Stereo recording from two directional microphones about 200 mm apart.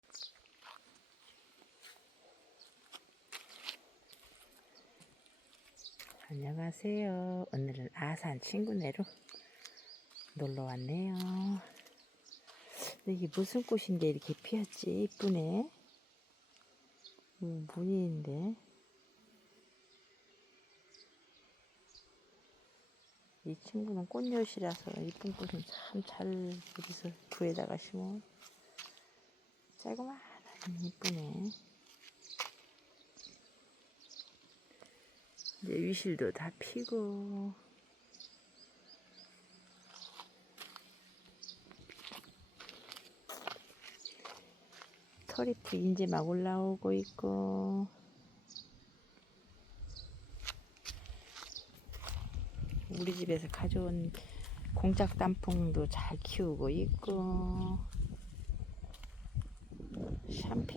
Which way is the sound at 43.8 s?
15° left (ahead or behind).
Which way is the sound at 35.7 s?
10° left (ahead or behind).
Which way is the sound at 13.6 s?
15° left (ahead or behind).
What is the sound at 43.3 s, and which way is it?
Biting, 20° left (ahead or behind).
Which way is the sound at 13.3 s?
Centre (ahead or behind).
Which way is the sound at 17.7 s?
10° left (ahead or behind).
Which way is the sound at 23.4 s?
10° left (ahead or behind).